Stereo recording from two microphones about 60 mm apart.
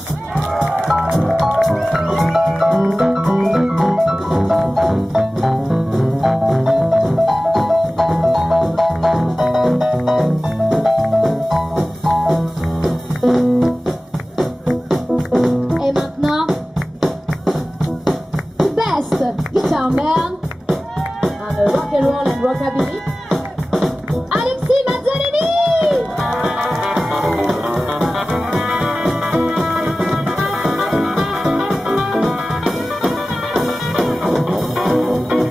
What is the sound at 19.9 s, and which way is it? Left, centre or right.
A child's voice, centre.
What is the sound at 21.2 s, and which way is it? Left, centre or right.
Music, centre.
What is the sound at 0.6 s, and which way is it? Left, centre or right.
Music, centre.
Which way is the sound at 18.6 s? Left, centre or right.
Centre.